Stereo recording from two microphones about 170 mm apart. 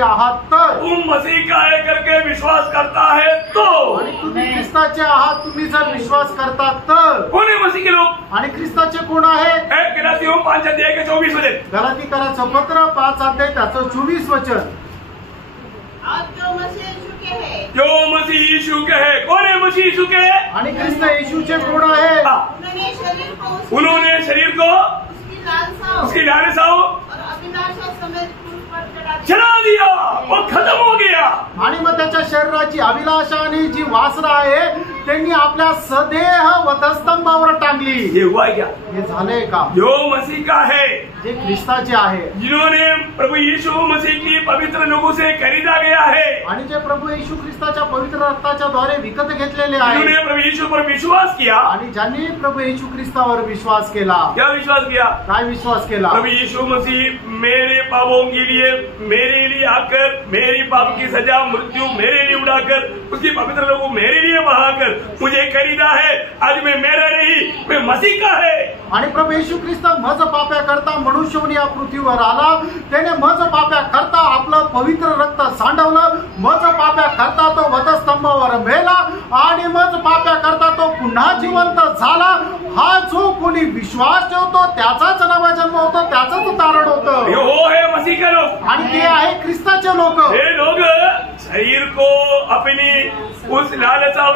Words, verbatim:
आहात तर तुम मसीह का आहे करके विश्वास करता है तो आणि तुम्ही ख्रिस्ताचे आहात तुम्ही जर विश्वास करता तर कोण आहे मसीह के लोग आणि ख्रिस्ताचे कोण आहे गलातियों पांच अध्याय के चौबीस वचन गलातीकराचं पत्र पाच अध्याय त्याचं चोवीस वचन जो मसीह यीशु के है कौन है मसीह यीशु के आणि ख्रिस्त यीशुचे कोण आहे उन्होंने शरीर को उसकी लालसाओं चला दिया वो खत्म हो गया आणि मग त्याच्या शरीराची अभिलाषा आणि जी वासना आहे त्यांनी आपल्या सदेह वधस्तंभावर टांगली हे हुआ क्या हे झालंय का जो मसीह का है जे ख्रिस्ताचे आहे जिन्होंने प्रभु यीशु मसीह की पवित्र लोगों से खरीदा गया है आणि जे प्रभु यीशु ख्रिस्ताच्या पवित्र रक्ताच्या द्वारे विकत घेतलेले आहे जिन्होंने प्रभु यीशु पर विश्वास किया आणि ज्यांनी प्रभु यीशु ख्रिस्तावर विश्वास केला क्या विश्वास किया काय विश्वास केला प्रभु यीशु मसीह मेरे पापों के लिए मेरे लिए आकर मेरी पाप की सजा मृत्यु मेरे लिए उड़ाकर उसकी पवित्र लोगों मेरे लिए बहाकर मुझे खरीदा है आज मैं मेरा नहीं मैं मसीह का है आणि प्रभु येशू ख्रिस्त मज पाप्या करता मनुष्य म्हणून या पृथ्वीवर आला त्याने मज पाप्या करता आपलं पवित्र रक्त सांडवलं मज पाप्या करता तो वधस्तंभावर मेला आणि मज पाप्या करता तो पुन्हा जिवंत झाला हा जो कोणी विश्वास ठेवतो त्याचाच नवा जन्म होतो त्याचाच तारण होतं हो है मसीह के लोग आणि ते आहे ख्रिस्ताचे लोक हे लोक शरीर को अपनी उस लालसा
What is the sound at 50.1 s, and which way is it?
A man's voice, 20° right (ahead or behind).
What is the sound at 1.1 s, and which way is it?
A man's voice, 15° right (ahead or behind).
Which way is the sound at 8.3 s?
Centre (ahead or behind).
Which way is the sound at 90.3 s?
15° right (ahead or behind).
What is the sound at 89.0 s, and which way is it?
Speech, centre (ahead or behind).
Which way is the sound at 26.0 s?
15° right (ahead or behind).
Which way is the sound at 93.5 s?
20° right (ahead or behind).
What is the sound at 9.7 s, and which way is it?
A man's voice, 15° right (ahead or behind).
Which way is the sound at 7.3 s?
15° right (ahead or behind).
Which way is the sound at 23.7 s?
15° right (ahead or behind).